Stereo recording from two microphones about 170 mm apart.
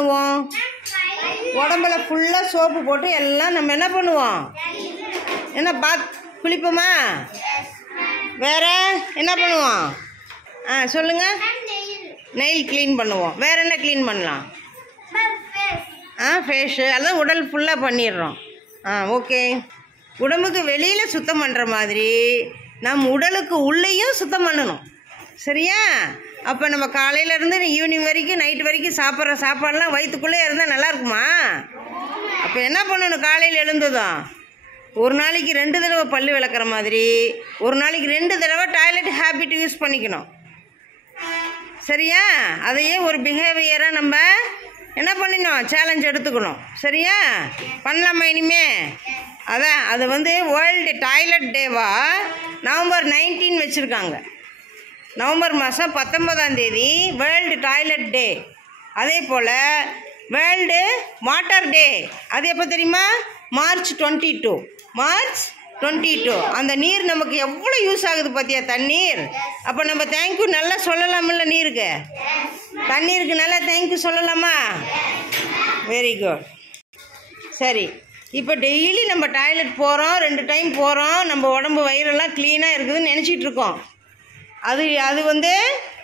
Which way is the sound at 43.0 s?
10° left (ahead or behind).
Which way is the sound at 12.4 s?
5° left (ahead or behind).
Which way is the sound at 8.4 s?
5° left (ahead or behind).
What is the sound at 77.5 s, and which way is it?
A woman's voice, 10° left (ahead or behind).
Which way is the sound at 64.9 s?
15° left (ahead or behind).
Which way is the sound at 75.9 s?
5° right (ahead or behind).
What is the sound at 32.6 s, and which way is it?
A man's voice, 5° left (ahead or behind).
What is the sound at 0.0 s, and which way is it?
Speech, 10° left (ahead or behind).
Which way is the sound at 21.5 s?
Centre (ahead or behind).